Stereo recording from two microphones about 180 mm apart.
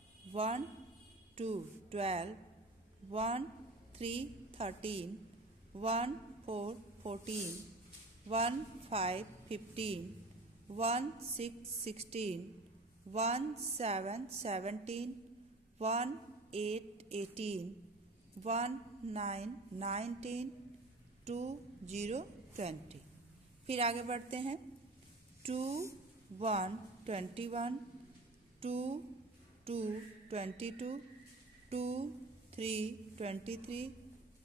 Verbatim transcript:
one, two, twelve, one, three, thirteen, one, four, fourteen, one, five, fifteen, one, six, sixteen, one, seven, seventeen, one, eight, eighteen, one, nine, nineteen, two, zero, twenty। फिर आगे बढ़ते हैं। two, one, twenty-one, two, two, twenty-two, two, three, twenty-three,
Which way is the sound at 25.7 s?
15° right (ahead or behind).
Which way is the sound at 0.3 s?
35° right (ahead or behind).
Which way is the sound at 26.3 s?
35° right (ahead or behind).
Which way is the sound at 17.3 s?
35° right (ahead or behind).